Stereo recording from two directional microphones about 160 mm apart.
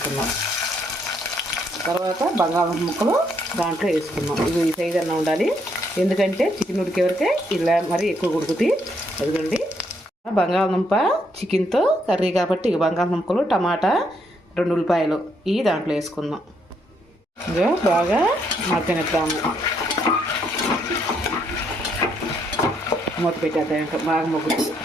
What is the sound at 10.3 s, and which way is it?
Speech, centre (ahead or behind).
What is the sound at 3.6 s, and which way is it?
Speech, 5° right (ahead or behind).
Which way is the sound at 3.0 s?
20° right (ahead or behind).